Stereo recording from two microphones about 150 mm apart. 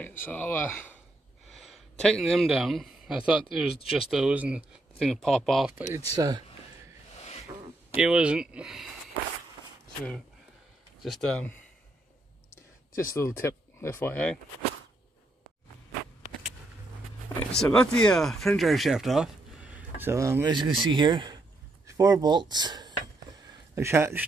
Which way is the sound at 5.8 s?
20° right (ahead or behind).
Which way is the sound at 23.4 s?
20° right (ahead or behind).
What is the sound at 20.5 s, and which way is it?
A man's voice, 30° right (ahead or behind).